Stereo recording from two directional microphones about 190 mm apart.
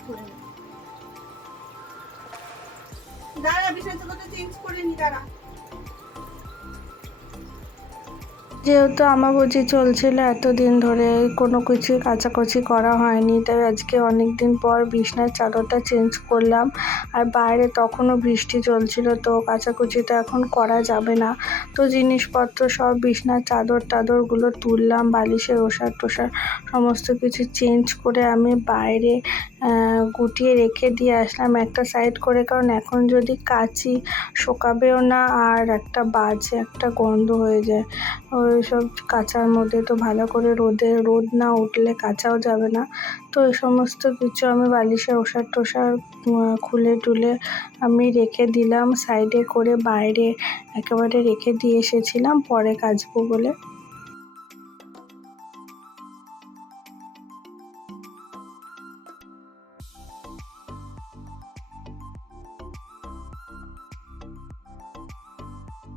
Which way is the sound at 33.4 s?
15° left (ahead or behind).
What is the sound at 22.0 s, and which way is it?
A woman's voice, 10° left (ahead or behind).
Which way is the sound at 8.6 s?
15° left (ahead or behind).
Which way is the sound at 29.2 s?
15° left (ahead or behind).